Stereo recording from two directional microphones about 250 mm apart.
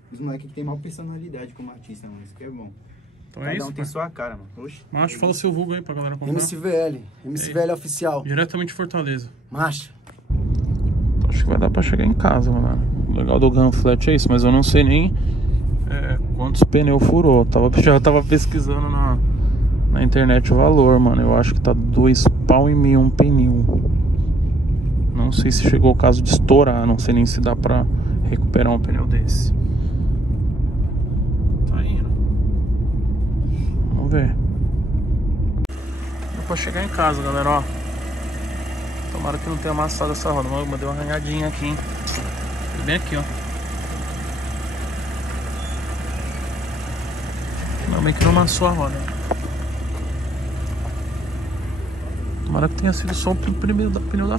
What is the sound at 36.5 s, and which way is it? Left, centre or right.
Speech, centre.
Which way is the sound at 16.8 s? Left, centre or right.
Left.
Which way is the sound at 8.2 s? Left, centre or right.
Right.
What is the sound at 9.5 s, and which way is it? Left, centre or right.
Speech, centre.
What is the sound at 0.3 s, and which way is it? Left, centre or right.
Speech, centre.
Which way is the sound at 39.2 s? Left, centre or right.
Centre.